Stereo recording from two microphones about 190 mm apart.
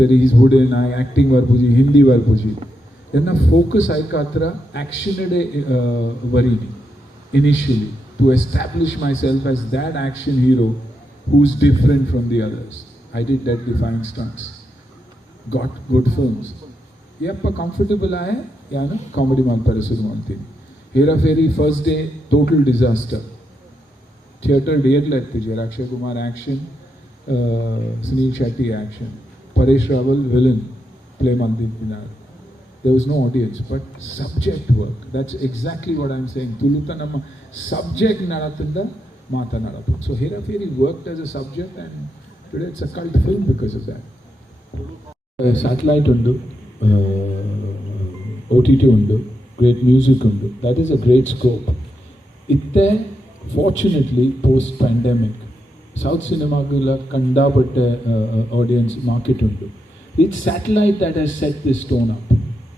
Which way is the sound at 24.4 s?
65° left (ahead or behind).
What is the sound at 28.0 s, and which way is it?
A man's voice, 85° left.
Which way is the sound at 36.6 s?
85° left.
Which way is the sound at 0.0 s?
70° left (ahead or behind).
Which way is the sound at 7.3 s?
70° left (ahead or behind).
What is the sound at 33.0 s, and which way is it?
A man's voice, 90° left.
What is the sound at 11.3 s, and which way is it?
A man's voice, 70° left (ahead or behind).